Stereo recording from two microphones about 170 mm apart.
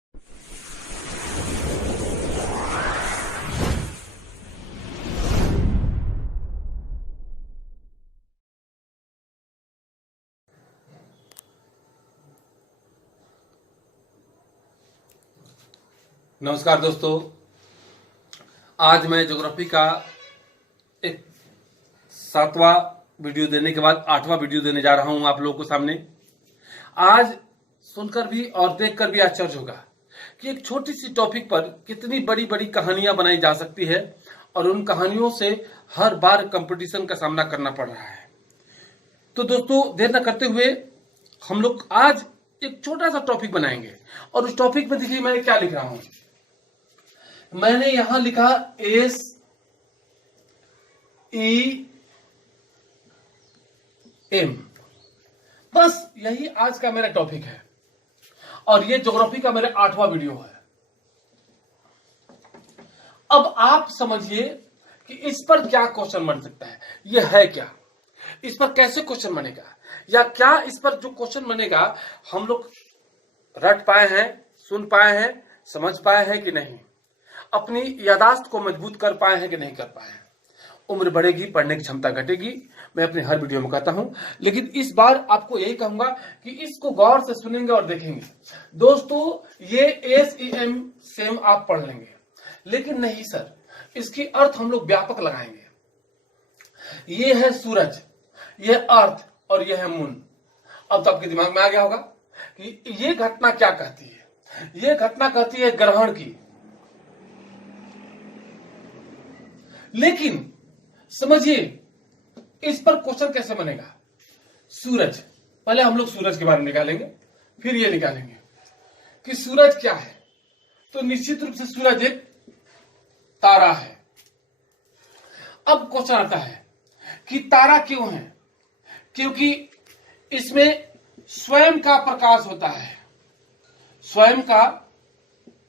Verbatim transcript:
नमस्कार दोस्तों, आज मैं ज्योग्राफी का एक सातवां वीडियो देने के बाद आठवां वीडियो देने जा रहा हूं आप लोगों को सामने। आज सुनकर भी और देखकर भी आश्चर्य होगा कि एक छोटी सी टॉपिक पर कितनी बड़ी बड़ी कहानियां बनाई जा सकती है और उन कहानियों से हर बार कंपटीशन का सामना करना पड़ रहा है। तो दोस्तों, देर न करते हुए हम लोग आज एक छोटा सा टॉपिक बनाएंगे और उस टॉपिक में देखिए मैं क्या लिख रहा हूं। मैंने यहां लिखा एस ई एम, बस यही आज का मेरा टॉपिक है और ये ज्योग्राफी का मेरा आठवां वीडियो है। अब आप समझिए कि इस पर क्या क्वेश्चन बन सकता है, ये है क्या, इस पर कैसे क्वेश्चन बनेगा, या क्या इस पर जो क्वेश्चन बनेगा हम लोग रट पाए हैं, सुन पाए हैं, समझ पाए हैं कि नहीं, अपनी यादाश्त को मजबूत कर पाए हैं कि नहीं कर पाए हैं। उम्र बढ़ेगी, पढ़ने की क्षमता घटेगी, मैं अपने हर वीडियो में कहता हूं, लेकिन इस बार आपको यही कहूंगा कि इसको गौर से सुनेंगे और देखेंगे। दोस्तों, ये एस ई एम सेम आप पढ़ लेंगे, लेकिन नहीं सर, इसकी अर्थ हम लोग व्यापक लगाएंगे। ये है सूरज, ये अर्थ और ये है मून। अब तो आपके दिमाग में आ गया होगा कि ये घटना क्या कहती है। ये घटना कहती है ग्रहण की, लेकिन समझिए इस पर क्वेश्चन कैसे बनेगा। सूरज, पहले हम लोग सूरज के बारे में निकालेंगे, फिर ये निकालेंगे कि सूरज क्या है। तो निश्चित रूप से सूरज एक तारा है। अब क्वेश्चन आता है कि तारा क्यों है, क्योंकि इसमें स्वयं का प्रकाश होता है, स्वयं का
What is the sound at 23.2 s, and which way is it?
Speech, 15° left (ahead or behind).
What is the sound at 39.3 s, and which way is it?
A woman's voice, 10° left (ahead or behind).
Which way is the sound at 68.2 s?
40° left (ahead or behind).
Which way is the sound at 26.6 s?
15° left (ahead or behind).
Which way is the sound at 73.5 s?
15° left (ahead or behind).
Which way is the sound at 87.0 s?
10° left (ahead or behind).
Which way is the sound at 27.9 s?
20° left (ahead or behind).